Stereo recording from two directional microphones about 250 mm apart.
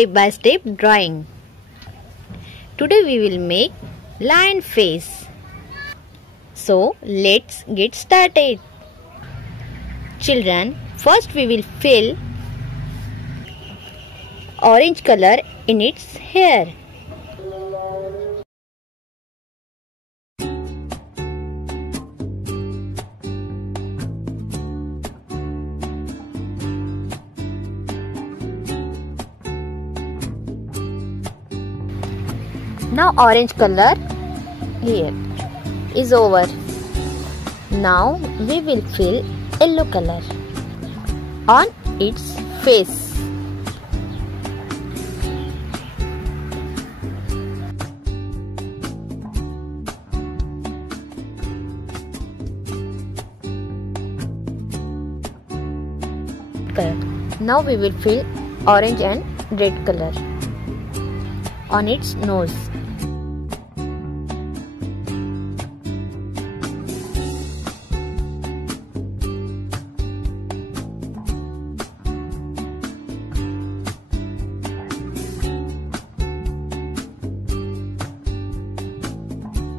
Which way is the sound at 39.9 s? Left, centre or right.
Centre.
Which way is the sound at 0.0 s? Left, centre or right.
Left.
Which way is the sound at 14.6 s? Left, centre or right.
Left.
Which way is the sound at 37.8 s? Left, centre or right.
Centre.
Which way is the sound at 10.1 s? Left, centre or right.
Left.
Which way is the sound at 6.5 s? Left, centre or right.
Left.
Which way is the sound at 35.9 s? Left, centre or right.
Centre.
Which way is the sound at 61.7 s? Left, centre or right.
Centre.